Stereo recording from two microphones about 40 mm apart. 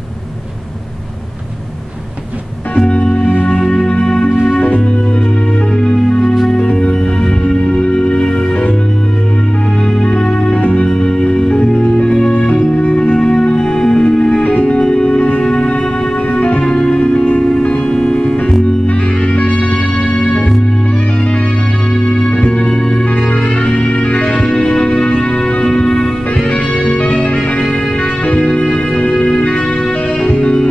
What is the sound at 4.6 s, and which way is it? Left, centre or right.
Music, left.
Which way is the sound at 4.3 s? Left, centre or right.
Centre.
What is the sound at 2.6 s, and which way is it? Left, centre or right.
Music, left.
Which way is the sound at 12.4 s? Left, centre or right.
Left.